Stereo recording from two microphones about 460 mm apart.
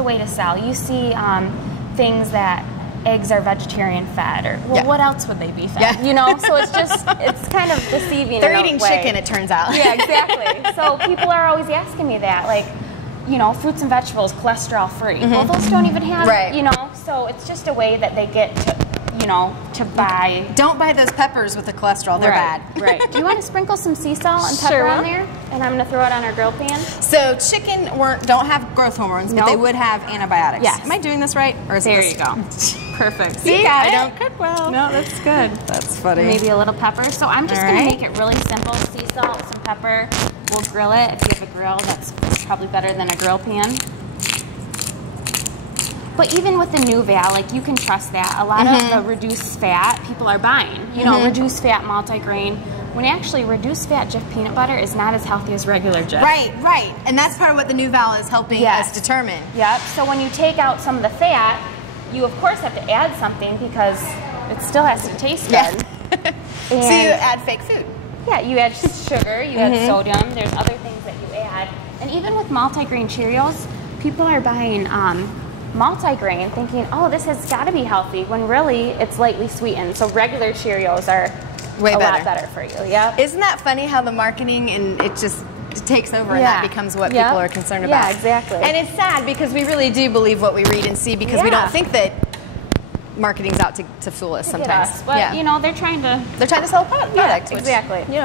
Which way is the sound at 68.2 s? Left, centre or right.
Right.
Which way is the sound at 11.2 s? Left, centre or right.
Right.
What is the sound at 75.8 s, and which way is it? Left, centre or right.
A woman's voice, right.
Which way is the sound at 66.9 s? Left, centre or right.
Left.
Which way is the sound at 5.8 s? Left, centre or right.
Left.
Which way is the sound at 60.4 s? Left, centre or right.
Right.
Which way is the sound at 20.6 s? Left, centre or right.
Left.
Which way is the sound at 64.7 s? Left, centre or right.
Right.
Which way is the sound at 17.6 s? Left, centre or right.
Right.